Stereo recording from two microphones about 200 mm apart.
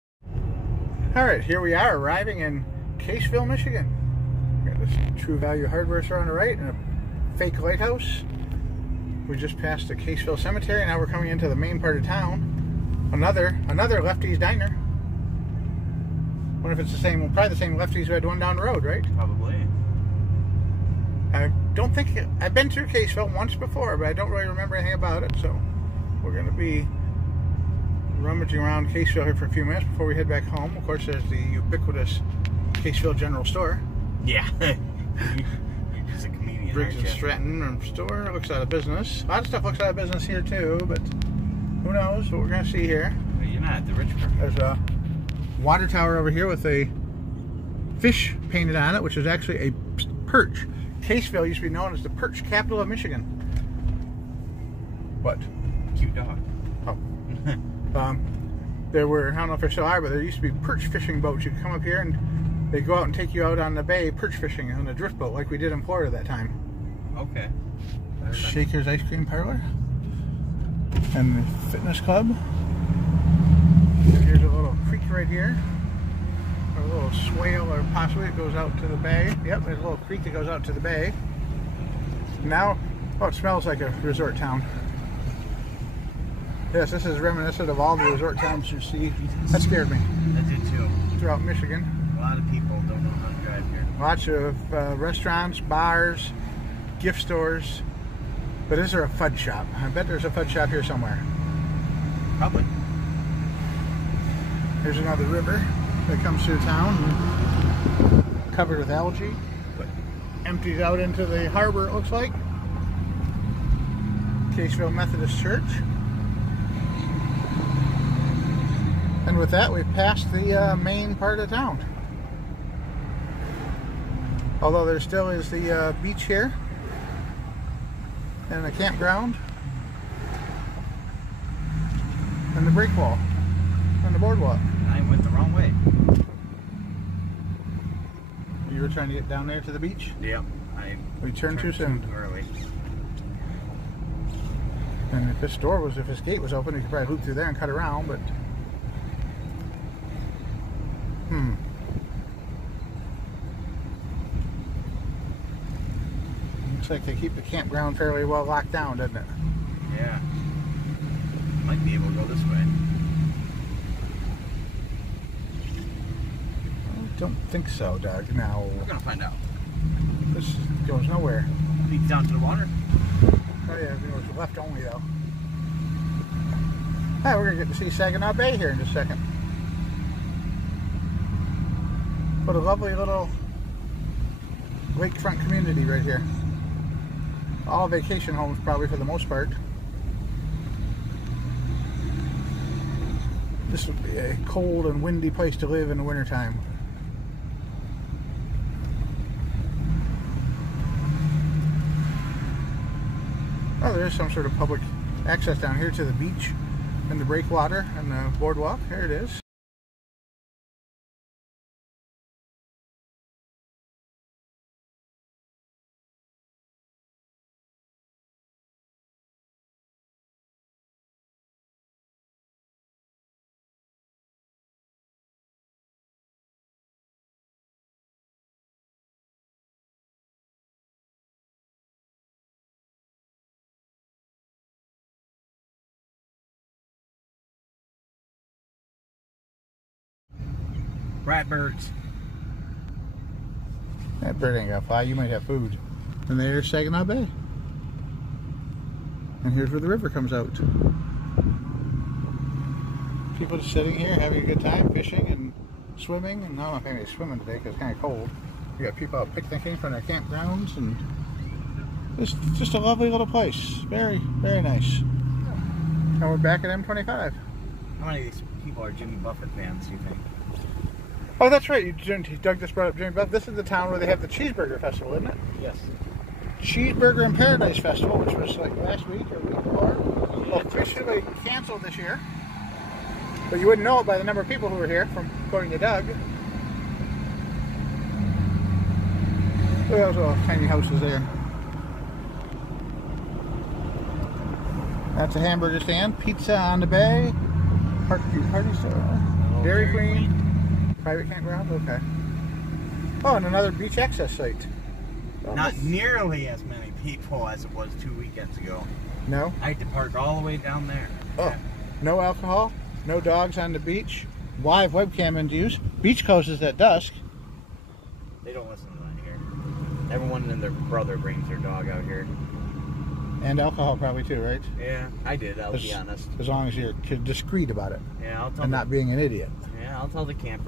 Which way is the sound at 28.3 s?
10° left (ahead or behind).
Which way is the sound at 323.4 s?
40° left (ahead or behind).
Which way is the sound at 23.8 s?
10° left (ahead or behind).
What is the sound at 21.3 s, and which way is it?
Speech, 10° left (ahead or behind).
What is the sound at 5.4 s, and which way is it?
Speech, 30° left (ahead or behind).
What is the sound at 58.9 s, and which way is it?
Speech, 10° left (ahead or behind).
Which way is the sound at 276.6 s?
45° left (ahead or behind).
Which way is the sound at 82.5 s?
10° left (ahead or behind).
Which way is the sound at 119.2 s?
25° left (ahead or behind).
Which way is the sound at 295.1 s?
15° left (ahead or behind).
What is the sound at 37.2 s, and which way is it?
Speech, 5° right (ahead or behind).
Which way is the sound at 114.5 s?
15° left (ahead or behind).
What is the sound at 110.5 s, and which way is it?
Speech, 5° right (ahead or behind).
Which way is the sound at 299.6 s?
10° left (ahead or behind).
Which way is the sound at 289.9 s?
15° left (ahead or behind).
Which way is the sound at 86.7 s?
15° left (ahead or behind).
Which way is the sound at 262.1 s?
30° left (ahead or behind).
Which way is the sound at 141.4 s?
25° left (ahead or behind).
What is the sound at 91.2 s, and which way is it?
Speech, 5° left (ahead or behind).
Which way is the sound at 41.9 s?
15° left (ahead or behind).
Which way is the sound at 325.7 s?
40° left (ahead or behind).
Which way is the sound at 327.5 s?
20° left (ahead or behind).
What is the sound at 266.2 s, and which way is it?
Speech, 20° right (ahead or behind).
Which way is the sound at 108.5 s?
20° left (ahead or behind).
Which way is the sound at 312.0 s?
25° left (ahead or behind).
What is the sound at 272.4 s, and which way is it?
Speech, 10° left (ahead or behind).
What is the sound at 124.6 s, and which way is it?
Speech, 20° left (ahead or behind).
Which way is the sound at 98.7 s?
15° left (ahead or behind).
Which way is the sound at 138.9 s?
30° left (ahead or behind).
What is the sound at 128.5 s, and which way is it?
Speech, 15° left (ahead or behind).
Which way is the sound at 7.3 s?
15° left (ahead or behind).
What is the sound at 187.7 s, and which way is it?
Speech, 20° left (ahead or behind).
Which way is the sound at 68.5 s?
20° left (ahead or behind).